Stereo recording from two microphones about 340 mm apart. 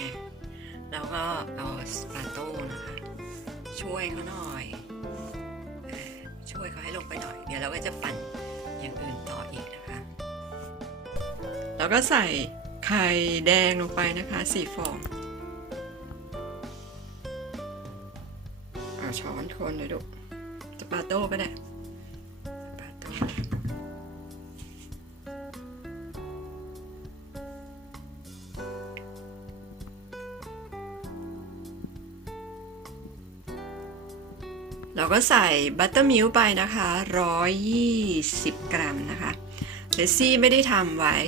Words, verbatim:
แล้วก็เอาสปาโต้นะคะช่วยเขาหน่อยช่วยเขาให้ลงไปหน่อยเดี๋ยวเราก็จะปั่นอย่างอื่นต่ออีกนะคะแล้วก็ใส่ไข่แดงลงไปนะคะสี่ฟองเอาช้อนคนเลยดูสปาโต้ไปได้สปาโต้เราก็ใส่บัตเตอร์มิลค์ไปนะคะหนึ่งร้อยยี่สิบกรัมนะคะเลซี่ไม่ได้ทำไว้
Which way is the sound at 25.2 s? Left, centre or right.
Centre.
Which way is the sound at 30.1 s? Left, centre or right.
Centre.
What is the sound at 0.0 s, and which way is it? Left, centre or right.
Music, centre.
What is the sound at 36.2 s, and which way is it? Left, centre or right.
Speech, centre.